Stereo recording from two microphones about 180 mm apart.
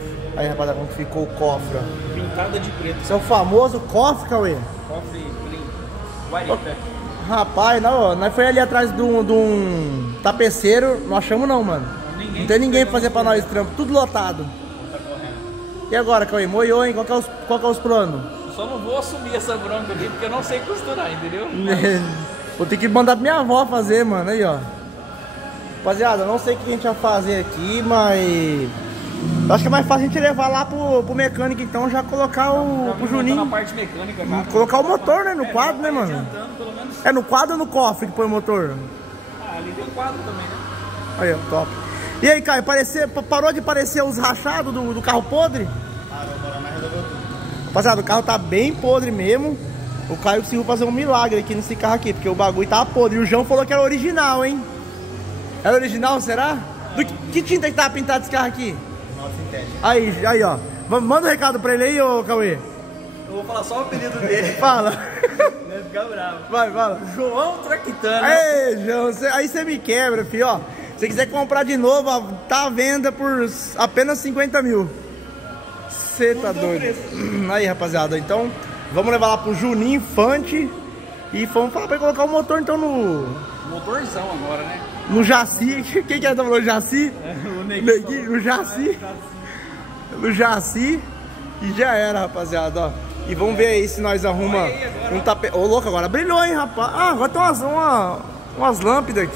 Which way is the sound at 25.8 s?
15° right (ahead or behind).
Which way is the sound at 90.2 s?
10° right (ahead or behind).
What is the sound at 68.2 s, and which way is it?
A man's voice, 5° right (ahead or behind).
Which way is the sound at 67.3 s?
15° right (ahead or behind).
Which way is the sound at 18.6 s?
Centre (ahead or behind).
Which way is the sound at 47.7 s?
15° right (ahead or behind).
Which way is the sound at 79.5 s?
Centre (ahead or behind).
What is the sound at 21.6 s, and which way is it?
A man's voice, 15° right (ahead or behind).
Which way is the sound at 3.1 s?
10° right (ahead or behind).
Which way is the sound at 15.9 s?
15° right (ahead or behind).